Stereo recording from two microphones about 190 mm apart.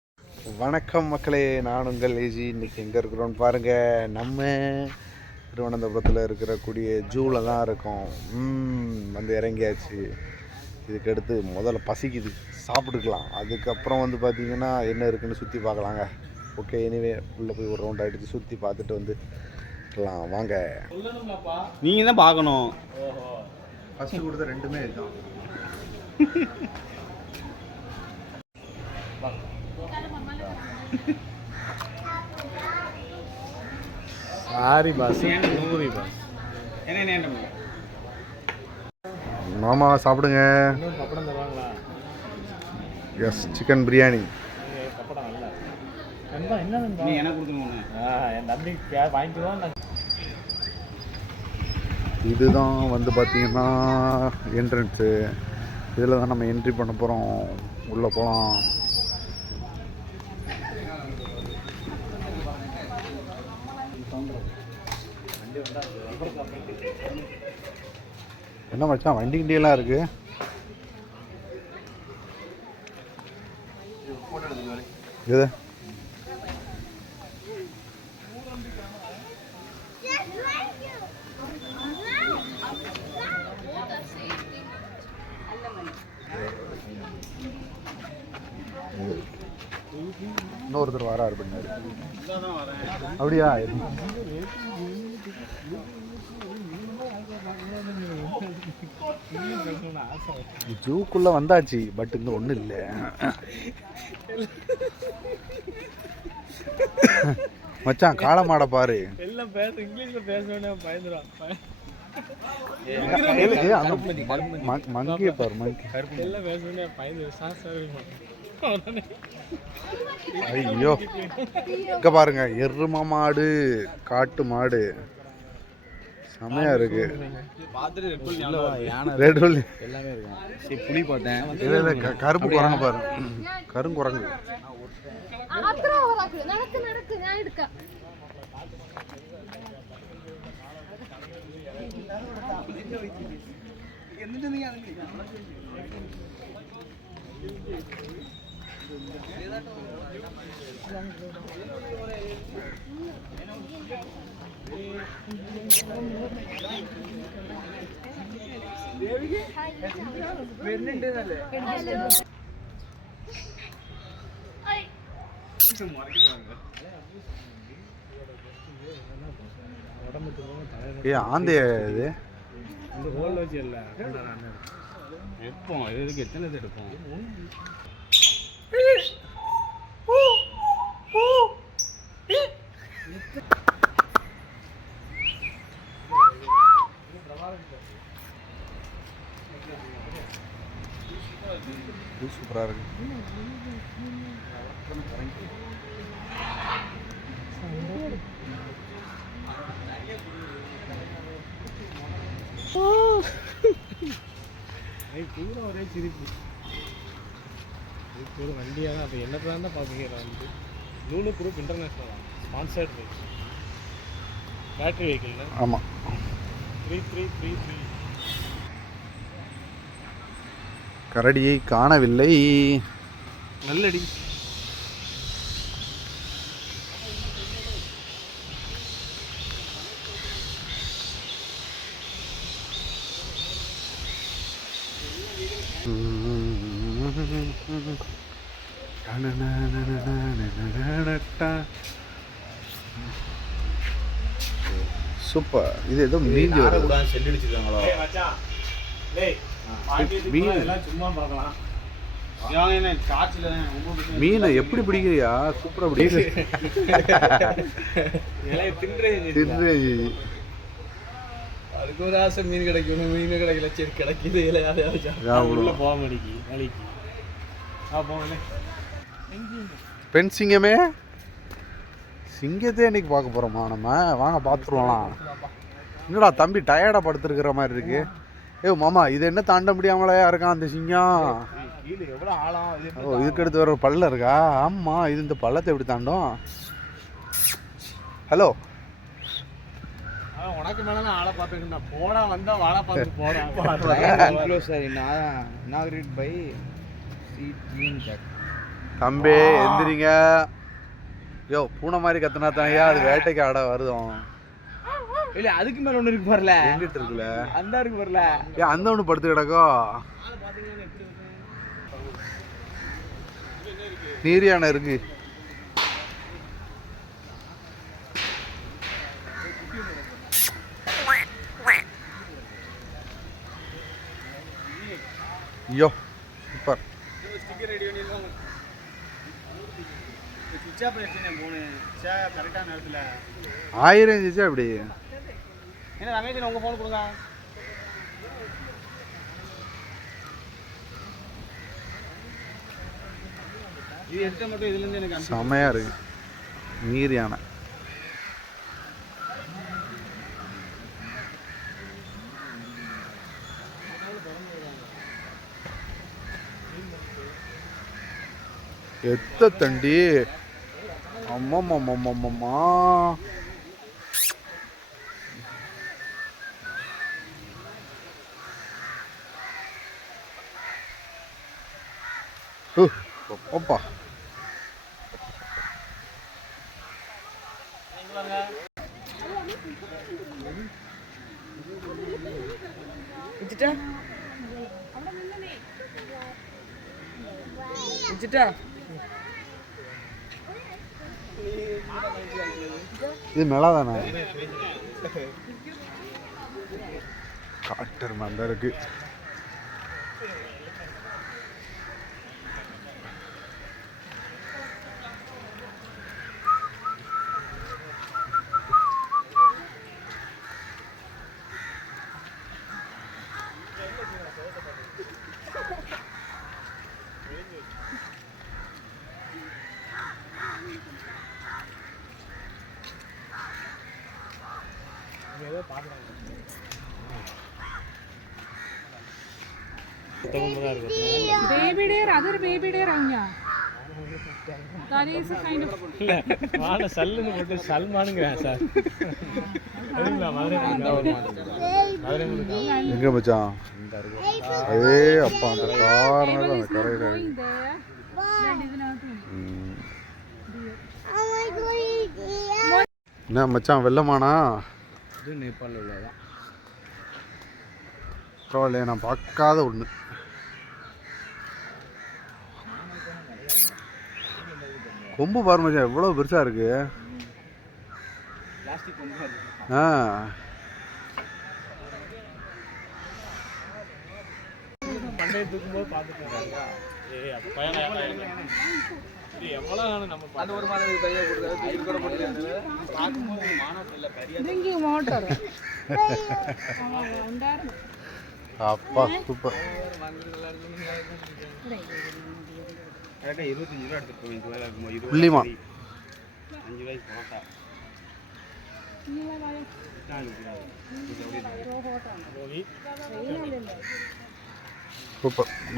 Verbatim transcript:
வணக்கம் மக்களே, நான் உங்கள் ஏஜி. இன்றைக்கி எங்கே இருக்கிறோன்னு பாருங்கள். நம்ம திருவனந்தபுரத்தில் இருக்கக்கூடிய ஜூவில் தான் இருக்கோம். வந்து இறங்கியாச்சு. இதுக்கடுத்து முதல்ல பசிக்குது, சாப்பிட்டுக்கலாம். அதுக்கப்புறம் வந்து பார்த்திங்கன்னா என்ன இருக்குதுன்னு சுற்றி பார்க்கலாங்க. ஓகே, எனிவே உள்ளே போய் ஒரு ரவுண்ட் அடித்து சுற்றி பார்த்துட்டு வந்து வாங்க. நீங்கள் தான் பார்க்கணும். ஃபஸ்ட்டு கொடுத்த ரெண்டுமே இருக்கும். சாரி பாஸ், நூறு பாஸ். மாமா சாப்பிடுங்க. S, chicken biryani. இதுதான் வந்து பார்த்தீங்கன்னா என்ட்ரன்ஸு. இதில் தான் நம்ம என்ட்ரி பண்ண போகிறோம். உள்ளே போகலாம். என்ன மச்சான், வண்டி கிண்டியெல்லாம் இருக்கு. இது இன்னொருத்தர் வராரு பண்ணாரு. அப்படியா? ஜூக்குள்ள வந்தாச்சு, பட் இங்க ஒன்றும் இல்லை. மச்சான், காளமாட பாரு. மங்கிய பாரு, ஐயோ இங்க பாருங்க, எரும மாடு, காட்டு மாடு செமையா இருக்கு. கருப்பு குரங்கு பாருங்க, கருங்குரங்கு. ஏ ஆந்தையா இது? இந்த ஹோல்ல வச்சு இல்ல எடுப்போம். இதுக்கு எத்தனை இது எடுப்போம்? சூப்பரா இருக்கு. ஒரே சிரிப்பு. ஒரு வண்டியாக தான். அப்போ என்ன தான் தான் பார்த்துக்கிறேன். வந்து Lulu group international sponsored vehicle, battery வெஹிக்கிள்னா. ஆமாம், த்ரீ த்ரீ த்ரீ த்ரீ. கரடியை காணவில்லை. நல்லடி. சூப்பர். இது ஏதோ மீன் செல்லி அடிச்சிருக்காங்களோ? மீனை எப்படி பிடிக்கிறியா? சூப்பரா பிடிக்குது. அதுக்கு ஒரு ஆசை, மீன் கிடைக்கணும். மீன் கிடைக்கல, சரி கிடைக்குது. போக மாட்டேங்கி நாளைக்கு பெண் சிங்கமே சிங்கத்தையே இன்னைக்கு பார்க்க போகிறோமா நம்ம? வாங்க பார்த்துருவோம்லாம். என்னடா தம்பி டயர்டாக படுத்துருக்கிற மாதிரி இருக்கு. ஏ மாமா, இது என்ன தாண்ட முடியாமலே இருக்கான் அந்த சிங்கம். ஓ, இதுக்கு எடுத்து வர பள்ளம் இருக்கா? ஆமாம், இது இந்த பள்ளத்தை எப்படி தாண்டும்? ஹலோ, உனக்கு மேலே ஆளை பார்த்துக்கிட்டா போடா வந்தால் வாழை பார்த்து போடா. இனாகிரேட் பை தம்பி எந்திரிங்க. யோ, பூனை மாதிரி கத்துனா தாங்க அது வேட்டைக்கு ஆட வருதும். இல்ல அதுக்கு மேல ஒண்ணு இருக்கு வரல. எங்கிட்ட இருக்குல? அந்த இருக்கு வரல. ஏ அந்த ஒண்ணு படுத்து கிடக்கோ. நீரியான இருக்கு. யோ சூப்பர். ஸ்டிக்கர் ரெடி பண்ணிருக்காங்க. சுவிட்ச் ஆஃப் பண்ணிட்டேனே போன். சே கரெக்ட்டா நேரத்துல ஆயிரம் இருந்துச்சு அப்படி. என்ன ரமேஷ் உங்க போன் கொடுங்க. இது எடுத்து மட்டும் இதுல இருந்து எனக்கு செமையா இருக்கு. நீர் யானை. எத்த தண்டி. அம்மாம்மாம்மாம்மாம்மா. ஓப்பா வச்சுட்டா வச்சுட்டா. இது மேலாதானே காட்டர் மந்த இருக்கு. Baby deer, other baby deer anga. That is a kind of. Vaana sallu nu salmanuga sir. Adilla madre madre enga macha. Hey appa and car nalla correct. Na macha vellamana. இது நேபாளில் உள்ளதான். பரவாயில்ல, நான் பார்க்காத ஒன்று. கொம்பு பாருங்க மச்சான், எவ்வளோ பெருசாக இருக்கு. ஆ அப்பா சூப்பர். இருபத்தஞ்சு ரூபா எடுத்துட்டு புள்ளிமா அஞ்சு ரூபாய்க்கு போட்டா சூப்பர்.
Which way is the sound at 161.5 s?
20° left (ahead or behind).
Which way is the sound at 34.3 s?
20° right (ahead or behind).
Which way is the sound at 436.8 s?
35° left (ahead or behind).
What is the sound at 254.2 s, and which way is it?
Speech, centre (ahead or behind).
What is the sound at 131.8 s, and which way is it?
A man's voice, centre (ahead or behind).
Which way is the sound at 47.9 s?
20° right (ahead or behind).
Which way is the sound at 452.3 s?
35° right (ahead or behind).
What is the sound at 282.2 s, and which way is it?
Speech, 45° left (ahead or behind).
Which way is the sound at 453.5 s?
Centre (ahead or behind).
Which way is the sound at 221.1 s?
10° right (ahead or behind).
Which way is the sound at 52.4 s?
10° left (ahead or behind).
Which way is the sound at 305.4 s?
50° left (ahead or behind).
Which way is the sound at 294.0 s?
5° left (ahead or behind).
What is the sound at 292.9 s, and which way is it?
A man's voice, 10° left (ahead or behind).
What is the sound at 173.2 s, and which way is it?
Speech, 55° left (ahead or behind).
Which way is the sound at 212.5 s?
45° left (ahead or behind).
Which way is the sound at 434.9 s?
65° right (ahead or behind).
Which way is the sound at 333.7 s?
5° right (ahead or behind).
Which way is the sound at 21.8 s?
25° left (ahead or behind).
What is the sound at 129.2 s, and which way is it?
A man's voice, 5° left (ahead or behind).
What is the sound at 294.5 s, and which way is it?
Speech, 45° left (ahead or behind).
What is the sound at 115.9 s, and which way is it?
Speech, 45° right (ahead or behind).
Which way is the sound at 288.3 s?
10° left (ahead or behind).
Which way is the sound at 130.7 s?
50° left (ahead or behind).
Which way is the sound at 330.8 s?
50° right (ahead or behind).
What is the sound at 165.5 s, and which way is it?
Speech, centre (ahead or behind).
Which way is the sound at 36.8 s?
60° left (ahead or behind).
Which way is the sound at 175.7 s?
50° left (ahead or behind).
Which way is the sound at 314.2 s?
Centre (ahead or behind).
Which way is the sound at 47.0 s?
45° right (ahead or behind).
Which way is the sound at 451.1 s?
40° right (ahead or behind).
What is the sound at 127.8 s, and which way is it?
A man's voice, 30° left (ahead or behind).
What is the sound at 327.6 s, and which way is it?
Speech, 50° right (ahead or behind).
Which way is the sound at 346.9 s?
5° right (ahead or behind).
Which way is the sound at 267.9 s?
20° left (ahead or behind).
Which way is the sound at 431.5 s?
65° right (ahead or behind).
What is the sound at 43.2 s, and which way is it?
Speech, 5° right (ahead or behind).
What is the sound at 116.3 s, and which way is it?
Speech, 35° right (ahead or behind).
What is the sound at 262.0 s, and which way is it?
Speech, 50° right (ahead or behind).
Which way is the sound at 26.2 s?
40° left (ahead or behind).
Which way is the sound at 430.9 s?
45° right (ahead or behind).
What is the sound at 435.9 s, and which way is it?
Speech, 50° left (ahead or behind).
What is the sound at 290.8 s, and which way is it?
Speech, 60° left (ahead or behind).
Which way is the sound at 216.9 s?
35° left (ahead or behind).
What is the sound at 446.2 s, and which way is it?
Speech, 70° right (ahead or behind).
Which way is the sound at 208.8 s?
65° left (ahead or behind).